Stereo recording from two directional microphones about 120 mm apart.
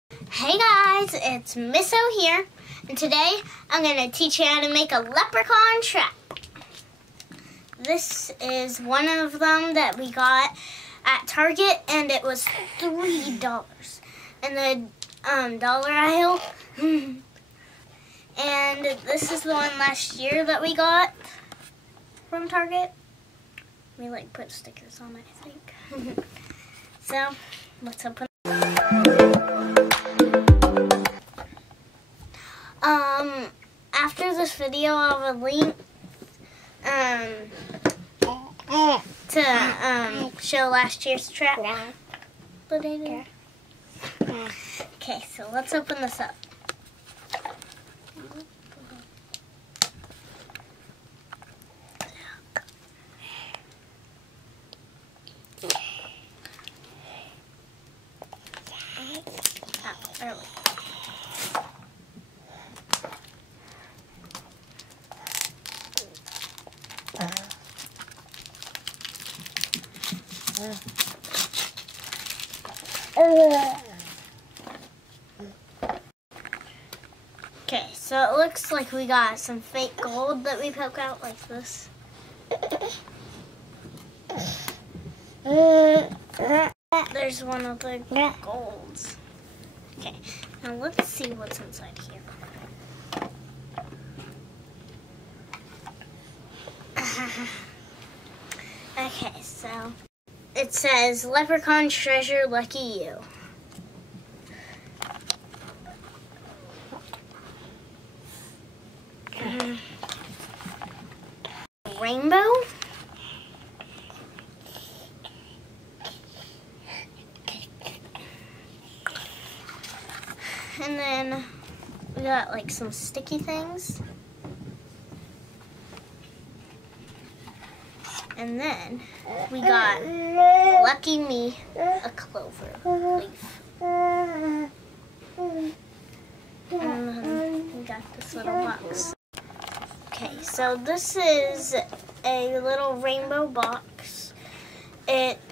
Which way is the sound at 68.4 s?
Centre (ahead or behind).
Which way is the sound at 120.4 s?
Centre (ahead or behind).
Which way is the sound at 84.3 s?
25° right (ahead or behind).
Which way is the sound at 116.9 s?
55° right (ahead or behind).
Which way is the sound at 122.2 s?
Centre (ahead or behind).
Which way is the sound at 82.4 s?
40° right (ahead or behind).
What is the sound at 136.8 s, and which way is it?
A child's voice, centre (ahead or behind).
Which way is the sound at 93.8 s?
Centre (ahead or behind).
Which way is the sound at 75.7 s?
Centre (ahead or behind).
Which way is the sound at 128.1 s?
Centre (ahead or behind).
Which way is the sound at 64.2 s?
Centre (ahead or behind).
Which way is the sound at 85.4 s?
40° right (ahead or behind).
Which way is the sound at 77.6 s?
Centre (ahead or behind).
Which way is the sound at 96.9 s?
Centre (ahead or behind).